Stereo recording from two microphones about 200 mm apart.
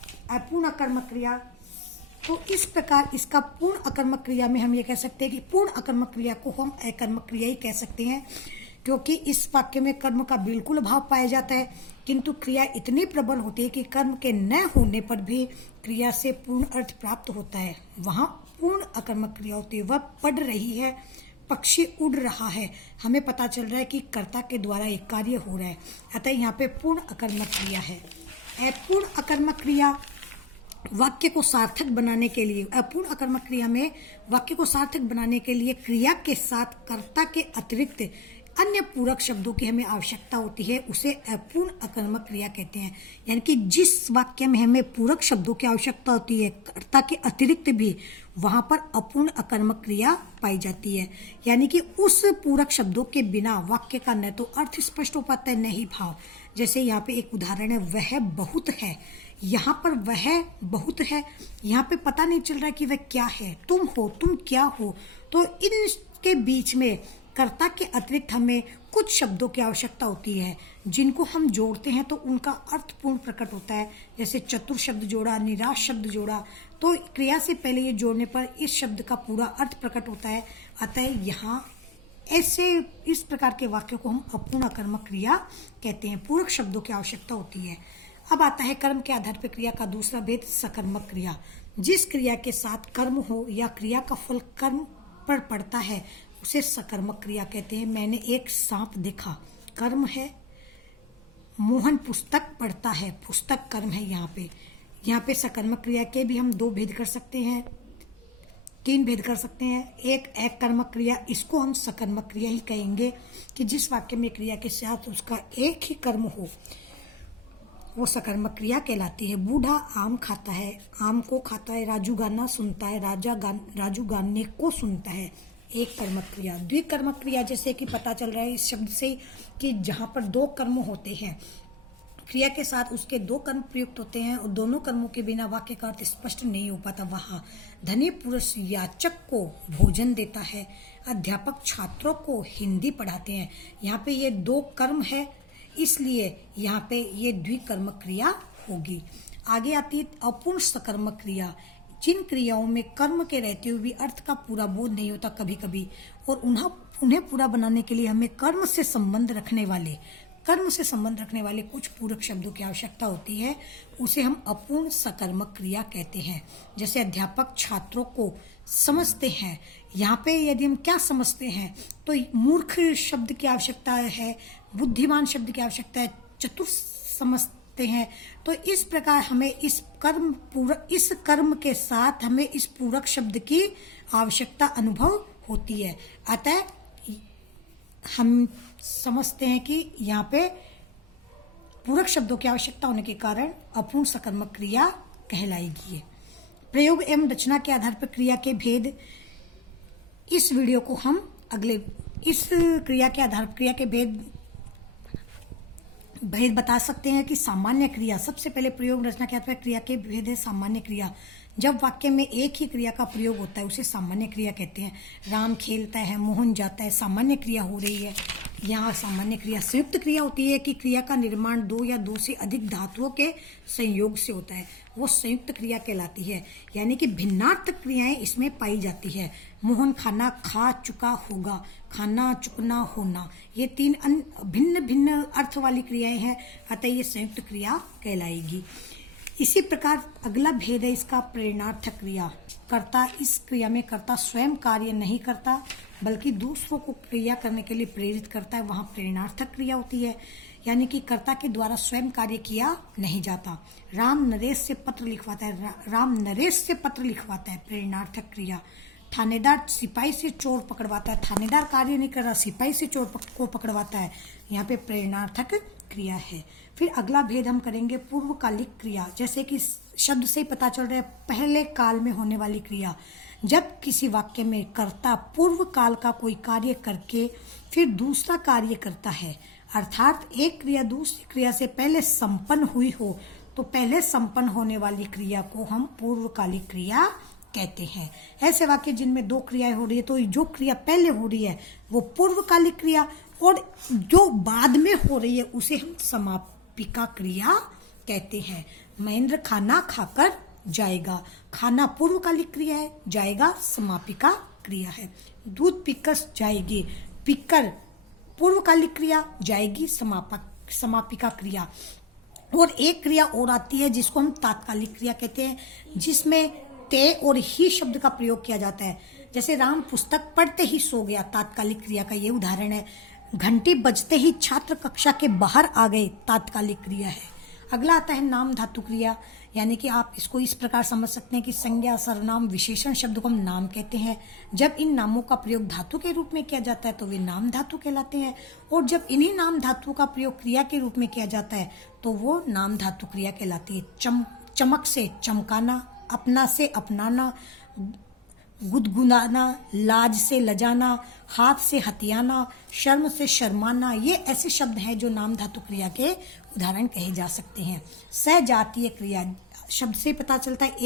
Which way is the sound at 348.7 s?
60° left (ahead or behind).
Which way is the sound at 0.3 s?
60° left (ahead or behind).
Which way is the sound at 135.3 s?
55° left (ahead or behind).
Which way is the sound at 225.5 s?
55° left (ahead or behind).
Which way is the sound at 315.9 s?
60° left (ahead or behind).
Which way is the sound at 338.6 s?
55° left (ahead or behind).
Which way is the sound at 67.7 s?
60° left (ahead or behind).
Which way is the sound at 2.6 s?
60° left (ahead or behind).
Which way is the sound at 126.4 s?
50° left (ahead or behind).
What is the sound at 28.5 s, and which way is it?
A woman's voice, 65° left (ahead or behind).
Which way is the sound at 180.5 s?
60° left (ahead or behind).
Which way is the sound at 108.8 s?
55° left (ahead or behind).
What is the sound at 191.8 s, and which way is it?
A woman's voice, 60° left (ahead or behind).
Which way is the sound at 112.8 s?
60° left (ahead or behind).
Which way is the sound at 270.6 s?
60° left (ahead or behind).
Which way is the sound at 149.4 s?
60° left (ahead or behind).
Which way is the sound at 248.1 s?
55° left (ahead or behind).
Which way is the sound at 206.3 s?
65° left (ahead or behind).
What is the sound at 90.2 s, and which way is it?
A woman's voice, 55° left (ahead or behind).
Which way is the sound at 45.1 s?
55° left (ahead or behind).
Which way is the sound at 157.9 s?
60° left (ahead or behind).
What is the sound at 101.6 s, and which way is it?
A woman's voice, 60° left (ahead or behind).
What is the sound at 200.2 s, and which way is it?
A woman's voice, 55° left (ahead or behind).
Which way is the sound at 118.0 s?
50° left (ahead or behind).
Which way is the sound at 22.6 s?
55° left (ahead or behind).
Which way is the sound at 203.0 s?
65° left (ahead or behind).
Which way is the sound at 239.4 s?
60° left (ahead or behind).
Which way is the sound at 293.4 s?
45° left (ahead or behind).